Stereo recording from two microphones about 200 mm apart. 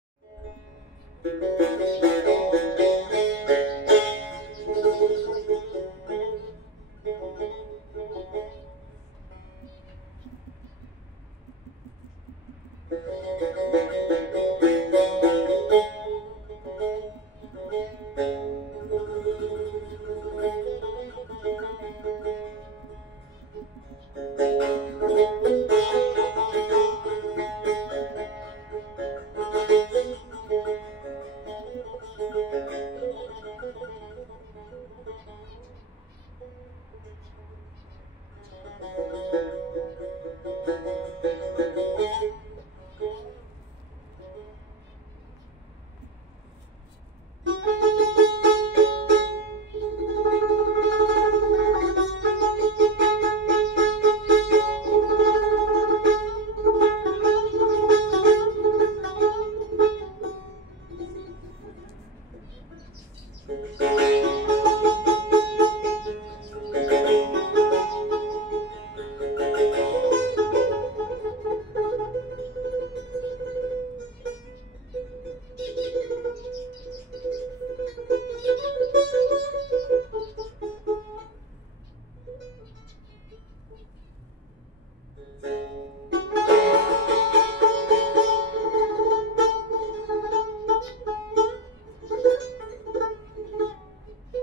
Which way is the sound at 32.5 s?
65° right (ahead or behind).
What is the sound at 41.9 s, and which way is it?
Music, 70° right (ahead or behind).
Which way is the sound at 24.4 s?
65° right (ahead or behind).